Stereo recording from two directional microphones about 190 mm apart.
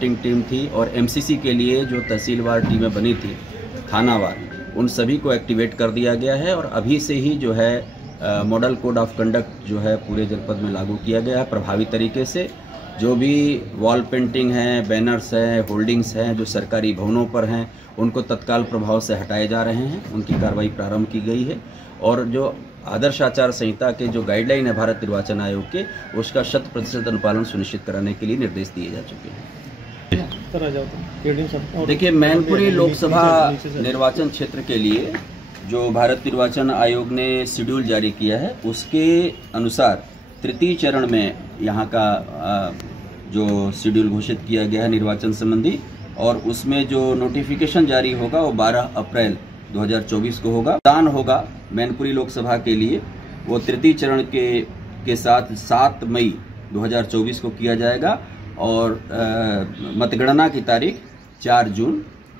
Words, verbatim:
Team थी और MCC के लिए जो तहसीलवार टीमें बनी थी थानावार, उन सभी को एक्टिवेट कर दिया गया है और अभी से ही जो है मॉडल कोड ऑफ कंडक्ट जो है पूरे जनपद में लागू किया गया है प्रभावी तरीके से। जो भी वॉल पेंटिंग है, बैनर्स हैं, होल्डिंग्स हैं जो सरकारी भवनों पर हैं, उनको तत्काल प्रभाव से हटाए जा रहे हैं, उनकी कार्रवाई प्रारंभ की गई है। और जो आदर्श आचार संहिता के जो गाइडलाइन है भारत निर्वाचन आयोग के, उसका शत प्रतिशत अनुपालन सुनिश्चित कराने के लिए निर्देश दिए जा चुके हैं। देखिए, मैनपुरी लोकसभा निर्वाचन क्षेत्र के लिए जो भारत निर्वाचन आयोग ने शेड्यूल जारी किया है उसके अनुसार तृतीय चरण में यहाँ का जो शेड्यूल घोषित किया गया है निर्वाचन संबंधी, और उसमें जो नोटिफिकेशन जारी होगा वो बारह अप्रैल दो हज़ार चौबीस को होगा। मतदान होगा मैनपुरी लोकसभा के लिए वो तृतीय चरण के के साथ सात मई दो हज़ार चौबीस को किया जाएगा और मतगणना की तारीख चार जून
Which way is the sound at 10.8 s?
5° left (ahead or behind).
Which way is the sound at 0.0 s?
10° left (ahead or behind).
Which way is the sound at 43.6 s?
35° left (ahead or behind).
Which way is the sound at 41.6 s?
10° left (ahead or behind).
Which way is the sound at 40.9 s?
5° left (ahead or behind).